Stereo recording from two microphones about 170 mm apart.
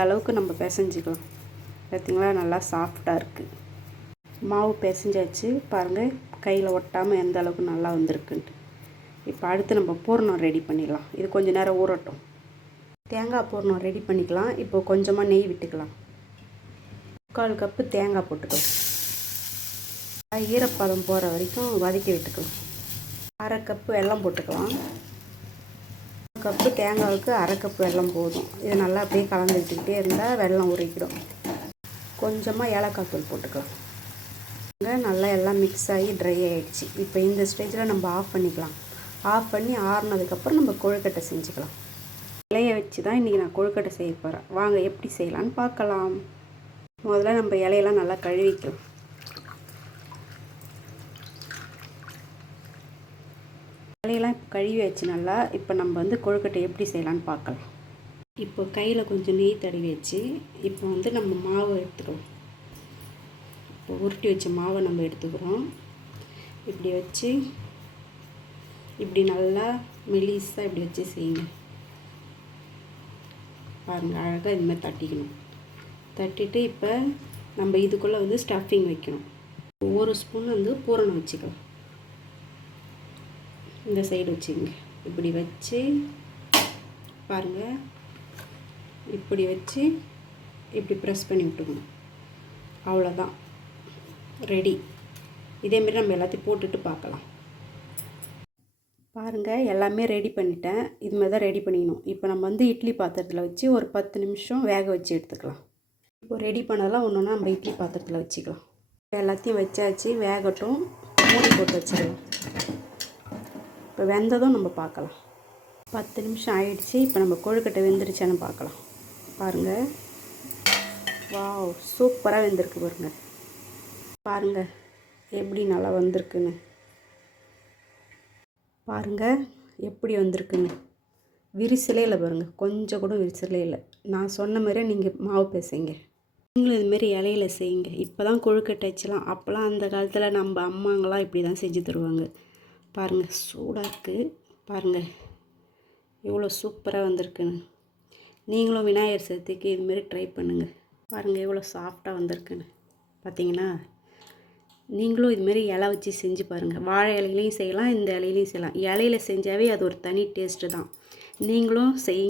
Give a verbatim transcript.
அளவுக்கு நம்ம பிசைஞ்சிக்கலாம். பார்த்திங்களா, நல்லா சாஃப்டாக இருக்குது. மாவு பிசைஞ்சாச்சு பாருங்கள், கையில் ஒட்டாமல் எந்த அளவுக்கு நல்லா வந்திருக்குன்ட்டு. இப்போ அடுத்து நம்ம பூரணம் ரெடி பண்ணிடலாம். இது கொஞ்சம் நேரம் ஊறட்டும். தேங்காய் பூரணம் ரெடி பண்ணிக்கலாம். இப்போ கொஞ்சமாக நெய் விட்டுக்கலாம். முக்கால் கப்பு தேங்காய் போட்டுக்கலாம். ஈரப்பதம் போகிற வரைக்கும் வதக்கி விட்டுக்கலாம். அரை கப்பு வெல்லம் போட்டுக்கலாம். கப்பு தேங்காய்க்கு அரை கப்பு வெல்லம் போதும். இது நல்லா அப்படியே கலந்து வச்சுக்கிட்டே இருந்தால் வெல்லம் உரைக்கிடும். கொஞ்சமாக ஏலக்காய் தூள் போட்டுக்கலாம். நல்லா எல்லாம் மிக்ஸ் ஆகி ட்ரை ஆகிடுச்சு. இப்போ இந்த ஸ்டேஜில் நம்ம ஆஃப் பண்ணிக்கலாம். ஆஃப் பண்ணி ஆறுனதுக்கப்புறம் நம்ம கொழுக்கட்டை செஞ்சுக்கலாம். இலையை வச்சு தான் இன்றைக்கி நான் கொழுக்கட்டை செய்ய போகிறேன். வாங்க எப்படி செய்யலான்னு பார்க்கலாம். முதல்ல நம்ம இலையெல்லாம் நல்லா கழுவிக்கலாம். இலையெல்லாம் இப்போ கழுவி வச்சு நல்லா இப்போ நம்ம வந்து கொழுக்கட்டை எப்படி செய்யலான்னு பார்க்கலாம். இப்போ கையில் கொஞ்சம் நெய் தடவி வச்சு இப்போ வந்து நம்ம மாவை எடுத்துக்கலாம். இப்போ உருட்டி வச்ச மாவை நம்ம எடுத்துக்கிறோம். இப்படி வச்சு இப்படி நல்லா மெலிசாக இப்படி வச்சு செய்யுங்க. பாருங்கள், அழகாக இதுமாதிரி தட்டிக்கணும். தட்டிட்டு இப்போ நம்ம இதுக்குள்ளே வந்து ஸ்டஃபிங் வைக்கணும். ஒரு ஸ்பூன் வந்து பூரணம் வச்சுக்கலாம். இந்த சைடு வச்சுங்க. இப்படி வச்சு பாருங்கள், இப்படி வச்சு இப்படி ப்ரெஸ் பண்ணி விட்டுக்கணும். அவ்வளோதான், ரெடி. இதேமாரி நம்ம எல்லாத்தையும் போட்டுட்டு பார்க்கலாம். பாருங்கள், எல்லாமே ரெடி பண்ணிட்டேன். இது மாதிரி தான் ரெடி பண்ணிக்கணும். இப்போ நம்ம வந்து இட்லி பாத்திரத்தில் வச்சு ஒரு பத்து நிமிஷம் வேக வச்சு எடுத்துக்கலாம். இப்போ ரெடி பண்ணதெல்லாம் ஒன்று ஒன்றா நம்ம இட்லி பாத்திரத்தில் வச்சுக்கலாம். எல்லாத்தையும் வச்சாச்சு, வேகட்டும். மூடி போட்டு வச்சுக்கலாம். இப்போ வெந்ததும் நம்ம பார்க்கலாம். பத்து நிமிஷம் ஆயிடுச்சு. இப்போ நம்ம கொழுக்கட்டை வெந்துருச்சான்னு பார்க்கலாம். பாருங்கள், வாவ், சூப்பராக வெந்திருக்கு பாருங்கள். பாருங்கள் எப்படி நல்லா வந்திருக்குன்னு. பாருங்கள் எப்படி வந்திருக்குன்னு. விரிசலே இல்லை பாருங்கள், கொஞ்சம் கூட விரிசலே இல்லை. நான் சொன்ன மாதிரியே நீங்கள் மாவு பிசைங்க. நீங்களும் இதுமாரி இலையில செய்யுங்க. இப்போ தான் கொழுக்கட்டை வச்சலாம். அப்போலாம் அந்த காலத்தில் நம்ம அம்மாங்களாம் இப்படி தான் செஞ்சு தருவாங்க. பாருங்கள், சூடாக இருக்குது. பாருங்கள் எவ்வளோ சூப்பராக வந்திருக்குன்னு. நீங்களும் விநாயகர் சதுர்த்திக்கு இதுமாரி ட்ரை பண்ணுங்கள். பாருங்கள் எவ்வளோ சாஃப்டாக வந்திருக்குன்னு. பார்த்தீங்கன்னா, நீங்களும் இதுமாரி இலை வச்சு செஞ்சு பாருங்கள். வாழை இலையிலையும் செய்யலாம், இந்த இலையிலையும் செய்யலாம். இலையில செஞ்சாவே அது ஒரு தனி டேஸ்ட்டு தான். நீங்களும் செய்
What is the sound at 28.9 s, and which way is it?
Speech, 15° right (ahead or behind).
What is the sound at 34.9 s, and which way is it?
Speech, 15° right (ahead or behind).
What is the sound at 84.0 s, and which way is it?
A woman's voice, 50° left (ahead or behind).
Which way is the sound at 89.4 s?
55° left (ahead or behind).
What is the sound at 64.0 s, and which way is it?
A woman's voice, 50° left (ahead or behind).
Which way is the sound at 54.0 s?
5° left (ahead or behind).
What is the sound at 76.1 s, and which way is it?
A woman's voice, 50° left (ahead or behind).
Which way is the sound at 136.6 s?
35° left (ahead or behind).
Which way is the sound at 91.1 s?
55° left (ahead or behind).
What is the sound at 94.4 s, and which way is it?
Speech, 50° left (ahead or behind).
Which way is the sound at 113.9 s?
15° right (ahead or behind).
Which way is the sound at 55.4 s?
5° right (ahead or behind).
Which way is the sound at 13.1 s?
10° right (ahead or behind).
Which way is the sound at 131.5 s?
20° right (ahead or behind).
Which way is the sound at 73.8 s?
50° left (ahead or behind).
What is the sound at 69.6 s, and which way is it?
Speech, 55° left (ahead or behind).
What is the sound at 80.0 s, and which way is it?
Speech, 55° left (ahead or behind).